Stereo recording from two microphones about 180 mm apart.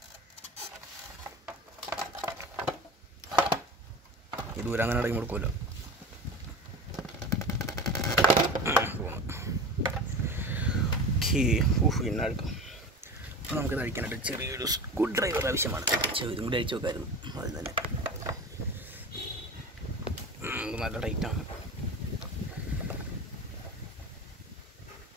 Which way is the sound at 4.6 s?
10° right (ahead or behind).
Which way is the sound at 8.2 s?
10° right (ahead or behind).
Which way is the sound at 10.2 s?
10° right (ahead or behind).